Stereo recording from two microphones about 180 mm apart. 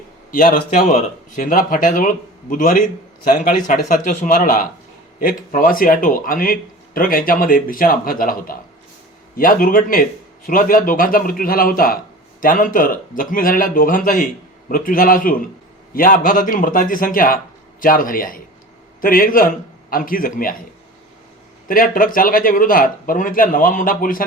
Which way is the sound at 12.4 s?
50° left (ahead or behind).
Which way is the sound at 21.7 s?
50° left (ahead or behind).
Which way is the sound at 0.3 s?
50° left (ahead or behind).